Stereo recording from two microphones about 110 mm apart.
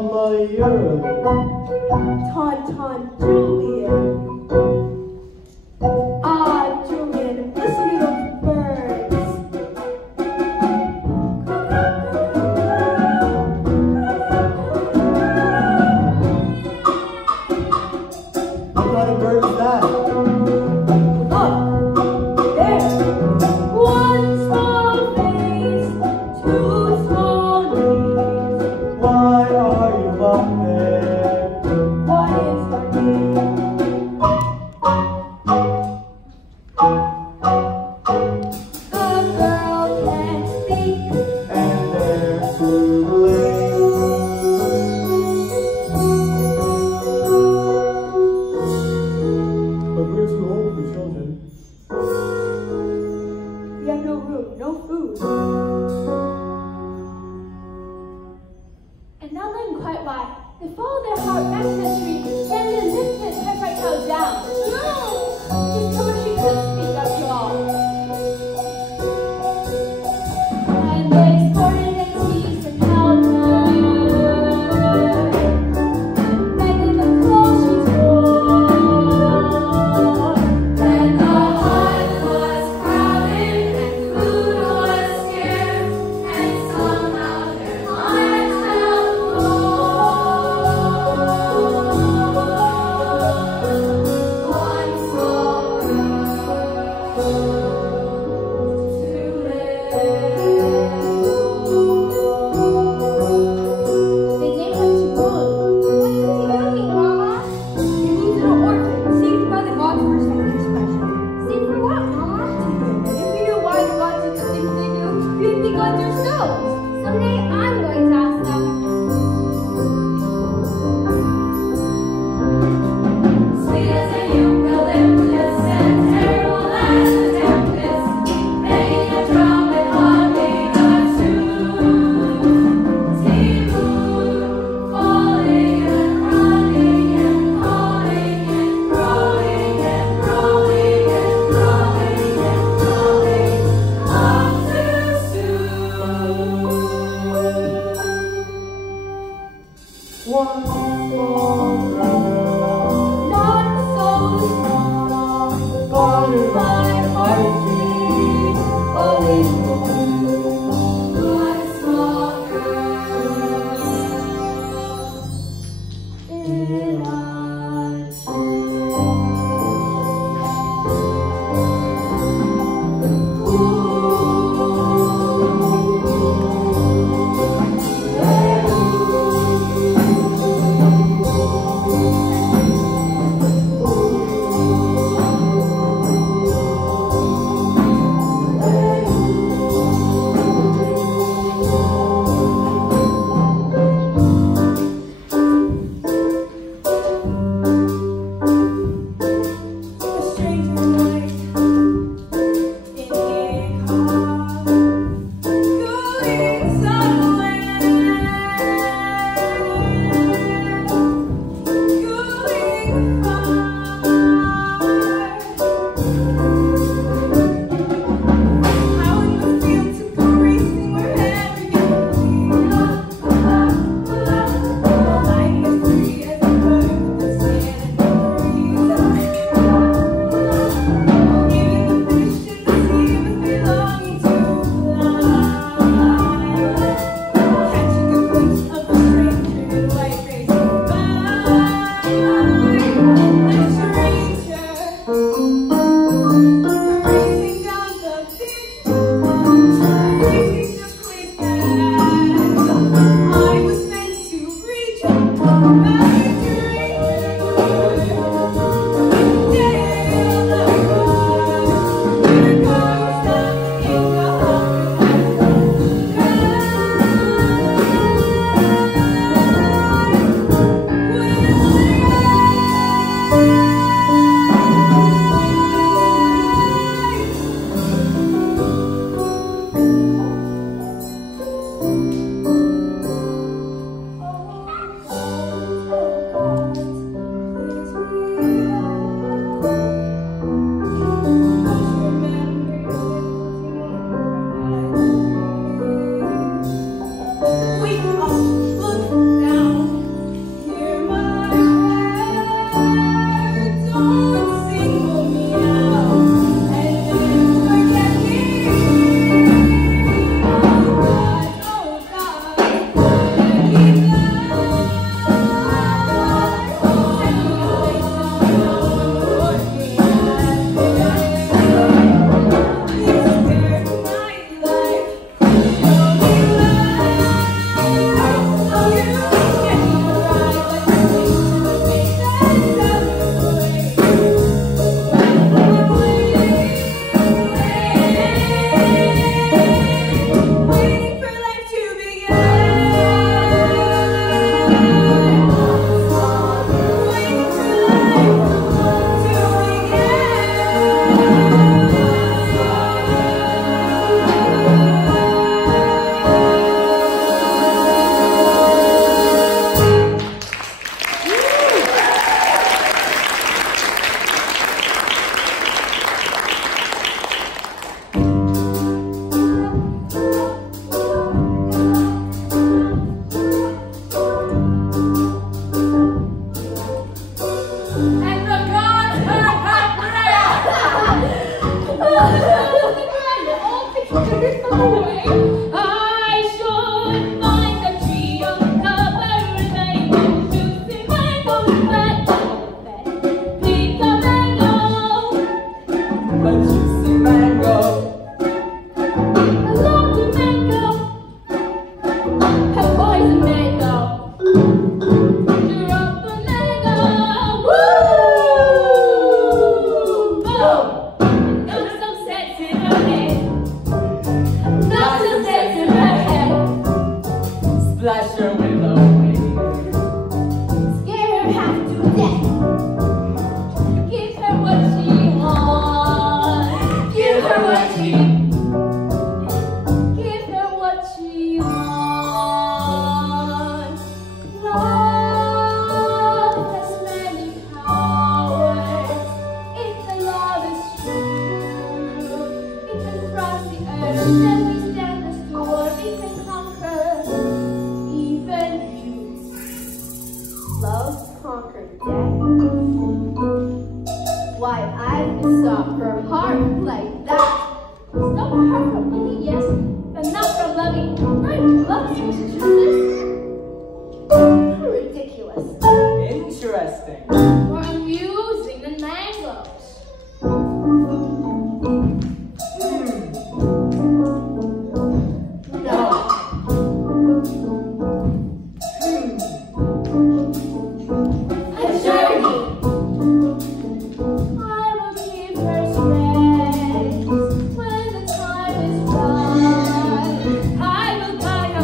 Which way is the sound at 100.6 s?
35° right (ahead or behind).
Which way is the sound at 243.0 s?
30° right (ahead or behind).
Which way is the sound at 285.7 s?
35° right (ahead or behind).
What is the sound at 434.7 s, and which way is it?
Music, 35° right (ahead or behind).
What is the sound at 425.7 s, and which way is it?
Music, 40° right (ahead or behind).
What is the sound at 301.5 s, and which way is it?
Music, 40° right (ahead or behind).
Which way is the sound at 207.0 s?
40° right (ahead or behind).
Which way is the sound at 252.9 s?
40° right (ahead or behind).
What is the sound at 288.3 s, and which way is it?
Music, 40° right (ahead or behind).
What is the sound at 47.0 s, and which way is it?
Music, 35° right (ahead or behind).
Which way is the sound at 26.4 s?
30° right (ahead or behind).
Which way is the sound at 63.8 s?
35° right (ahead or behind).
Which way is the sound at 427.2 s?
10° left (ahead or behind).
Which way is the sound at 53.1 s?
30° right (ahead or behind).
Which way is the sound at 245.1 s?
40° right (ahead or behind).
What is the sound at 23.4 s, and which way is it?
Music, 35° right (ahead or behind).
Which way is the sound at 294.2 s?
25° right (ahead or behind).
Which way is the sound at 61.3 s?
40° right (ahead or behind).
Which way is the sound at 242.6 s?
40° right (ahead or behind).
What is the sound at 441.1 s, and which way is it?
Music, 45° right (ahead or behind).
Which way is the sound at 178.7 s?
40° right (ahead or behind).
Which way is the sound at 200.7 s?
40° right (ahead or behind).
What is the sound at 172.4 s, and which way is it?
Music, 40° right (ahead or behind).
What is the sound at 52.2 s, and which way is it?
Music, 45° right (ahead or behind).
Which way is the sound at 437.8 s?
40° right (ahead or behind).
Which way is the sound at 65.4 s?
35° right (ahead or behind).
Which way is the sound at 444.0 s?
40° right (ahead or behind).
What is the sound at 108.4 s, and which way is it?
Music, 35° right (ahead or behind).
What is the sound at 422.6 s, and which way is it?
Music, 40° right (ahead or behind).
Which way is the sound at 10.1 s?
35° right (ahead or behind).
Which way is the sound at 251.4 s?
5° right (ahead or behind).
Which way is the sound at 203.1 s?
40° right (ahead or behind).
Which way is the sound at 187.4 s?
35° right (ahead or behind).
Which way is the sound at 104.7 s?
35° right (ahead or behind).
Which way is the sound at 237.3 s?
35° right (ahead or behind).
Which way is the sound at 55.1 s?
35° right (ahead or behind).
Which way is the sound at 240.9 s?
Centre (ahead or behind).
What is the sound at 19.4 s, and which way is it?
Music, 30° right (ahead or behind).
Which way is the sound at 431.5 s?
30° right (ahead or behind).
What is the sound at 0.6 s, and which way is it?
Music, 30° right (ahead or behind).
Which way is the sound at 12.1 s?
30° right (ahead or behind).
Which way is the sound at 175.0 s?
35° right (ahead or behind).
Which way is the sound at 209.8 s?
45° right (ahead or behind).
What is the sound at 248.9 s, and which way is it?
Jingle bell, 40° right (ahead or behind).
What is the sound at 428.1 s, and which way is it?
Music, 35° right (ahead or behind).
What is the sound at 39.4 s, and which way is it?
Music, 35° right (ahead or behind).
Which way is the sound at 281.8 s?
35° right (ahead or behind).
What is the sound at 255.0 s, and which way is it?
Music, 35° right (ahead or behind).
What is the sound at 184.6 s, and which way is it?
Organ, 40° right (ahead or behind).